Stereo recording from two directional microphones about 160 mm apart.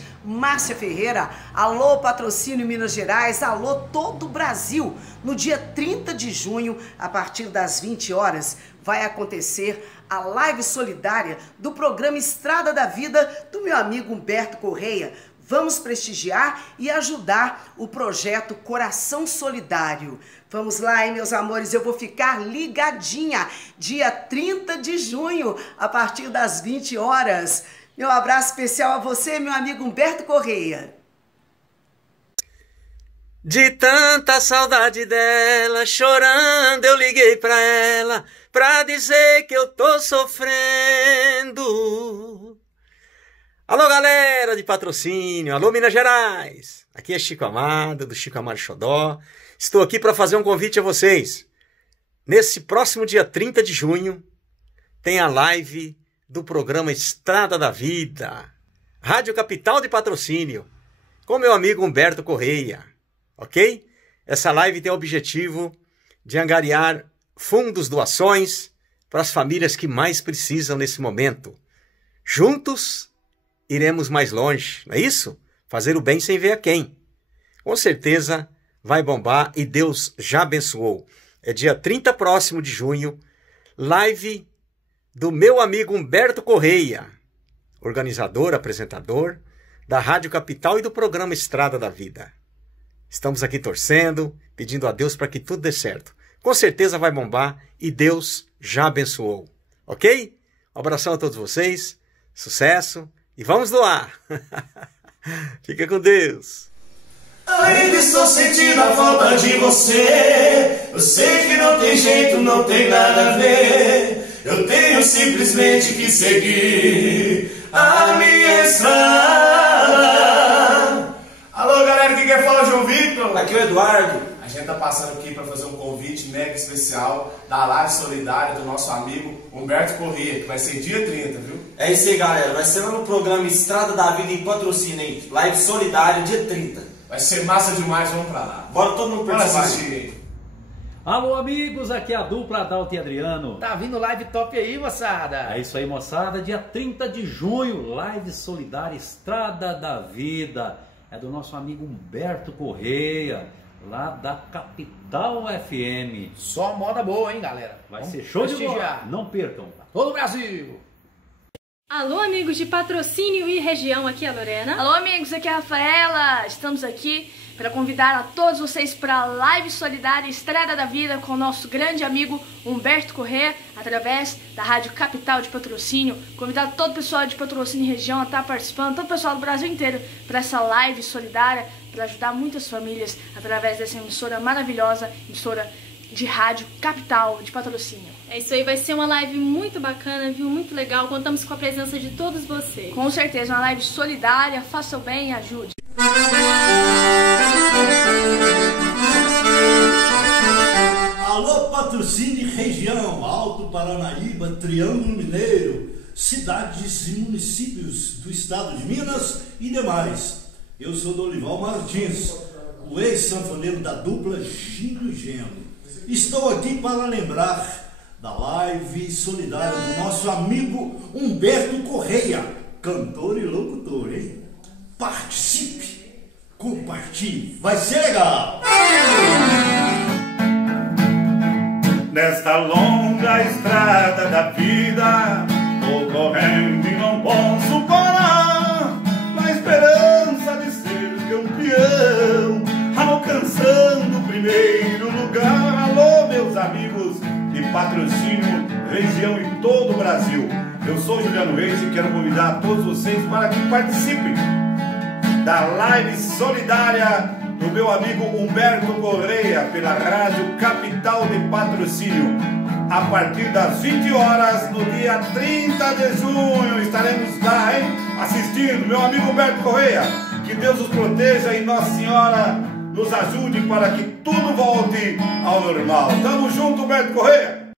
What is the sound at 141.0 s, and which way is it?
Speech, 15° left (ahead or behind).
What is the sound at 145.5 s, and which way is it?
Speech, 15° left (ahead or behind).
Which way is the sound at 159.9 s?
10° right (ahead or behind).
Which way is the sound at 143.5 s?
10° right (ahead or behind).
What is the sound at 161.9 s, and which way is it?
Speech, 10° right (ahead or behind).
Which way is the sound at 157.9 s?
15° left (ahead or behind).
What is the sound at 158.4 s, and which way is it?
Speech, 10° right (ahead or behind).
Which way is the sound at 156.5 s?
10° right (ahead or behind).